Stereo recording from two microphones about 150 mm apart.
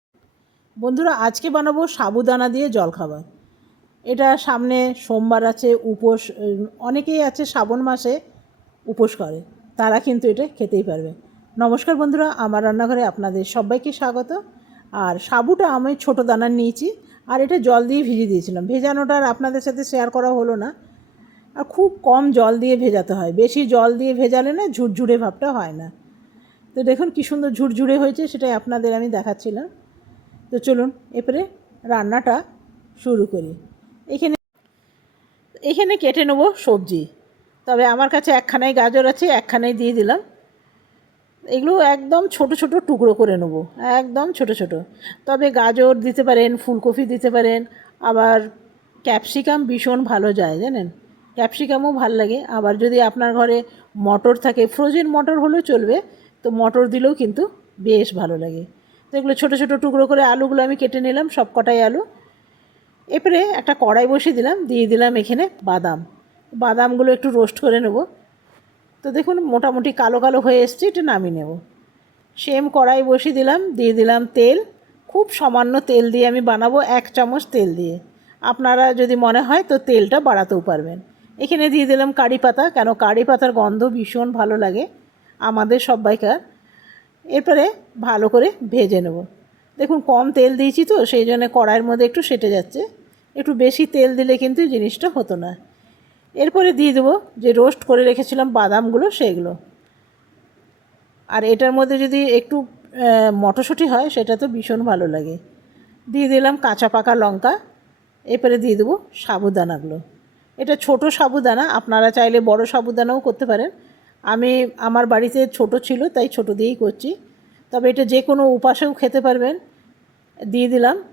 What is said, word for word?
বন্ধুরা, আজকে বানাবো সাবুদানা দিয়ে জলখাবার। এটা সামনে সোমবার আছে, উপোস অনেকেই আছে শ্রাবণ মাসে উপোস করে, তারা কিন্তু এটা খেতেই পারবে। নমস্কার বন্ধুরা, আমার রান্নাঘরে আপনাদের সবাইকে স্বাগত। আর সাবুটা আমি ছোটো দানার নিয়েছি, আর এটা জল দিয়ে ভিজিয়ে দিয়েছিলাম। ভেজানোটা আর আপনাদের সাথে শেয়ার করা হলো না। আর খুব কম জল দিয়ে ভেজাতে হয়, বেশি জল দিয়ে ভেজালে না ঝুরঝুরে ভাবটা হয় না। তো দেখুন কী সুন্দর ঝুরঝুরে হয়েছে, সেটাই আপনাদের আমি দেখাচ্ছিলাম। তো চলুন এরপরে রান্নাটা শুরু করি। এখানে এখানে কেটে নেবো সবজি, তবে আমার কাছে একখানাই গাজর আছে, একখানাই দিয়ে দিলাম। এগুলো একদম ছোট ছোট টুকরো করে নেব, একদম ছোট ছোট। তবে গাজর দিতে পারেন, ফুলকপি দিতে পারেন, আবার ক্যাপসিকাম ভীষণ ভালো যায় জানেন, ক্যাপসিকামও ভালো লাগে। আবার যদি আপনার ঘরে মটর থাকে, ফ্রোজেন মটর হলেও চলবে, তো মটর দিলেও কিন্তু বেশ ভালো লাগে। তো এগুলো ছোটো ছোটো টুকরো করে আলুগুলো আমি কেটে নিলাম, সব কটাই আলু। এরপরে একটা কড়াই বসিয়ে দিলাম, দিয়ে দিলাম এখানে বাদাম। বাদামগুলো একটু রোস্ট করে নেব। তো দেখুন মোটামুটি কালো কালো হয়ে এসছে, এটা নামিয়ে নেব। সেম কড়াই বসিয়ে দিলাম, দিয়ে দিলাম তেল। খুব সামান্য তেল দিয়ে আমি বানাবো, এক চামচ তেল দিয়ে। আপনারা যদি মনে হয় তো তেলটা বাড়াতেও পারবেন। এখানে দিয়ে দিলাম কারি পাতা, কেন কারি পাতার গন্ধ ভীষণ ভালো লাগে আমাদের সবাইকার। এরপরে ভালো করে ভেজে নেব। দেখুন কম তেল দিয়েছি তো সেই জন্য কড়াইয়ের মধ্যে একটু সেটে যাচ্ছে, একটু বেশি তেল দিলে কিন্তু জিনিসটা হতো না। এরপরে দিয়ে দেবো যে রোস্ট করে রেখেছিলাম বাদামগুলো, সেগুলো। আর এটার মধ্যে যদি একটু মটরশুঁটি হয় সেটা তো ভীষণ ভালো লাগে। দিয়ে দিলাম কাঁচা পাকা লঙ্কা। এরপরে দিয়ে দেবো সাবুদানাগুলো। এটা ছোট সাবুদানা, আপনারা চাইলে বড় সাবুদানাও করতে পারেন। আমি আমার বাড়িতে ছোট ছিল তাই ছোট দিয়েই করছি, তবে এটা যে কোনো উপাসেও খেতে পারবেন। দিয়ে দিলাম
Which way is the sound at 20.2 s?
25° right (ahead or behind).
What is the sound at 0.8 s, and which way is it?
A woman's voice, 30° right (ahead or behind).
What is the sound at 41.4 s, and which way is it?
A woman's voice, 30° right (ahead or behind).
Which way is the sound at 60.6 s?
30° right (ahead or behind).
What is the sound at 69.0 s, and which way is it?
Speech, 25° right (ahead or behind).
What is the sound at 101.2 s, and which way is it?
A woman's voice, 25° right (ahead or behind).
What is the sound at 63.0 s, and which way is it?
Speech, 30° right (ahead or behind).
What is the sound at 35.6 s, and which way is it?
A woman's voice, 35° right (ahead or behind).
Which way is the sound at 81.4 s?
25° right (ahead or behind).